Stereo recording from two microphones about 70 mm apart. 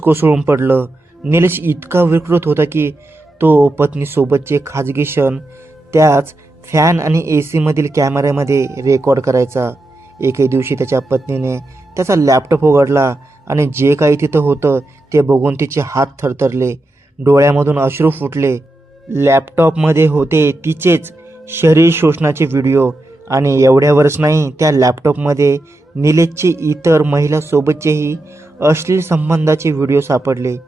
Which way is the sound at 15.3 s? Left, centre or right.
Right.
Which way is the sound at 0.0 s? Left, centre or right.
Right.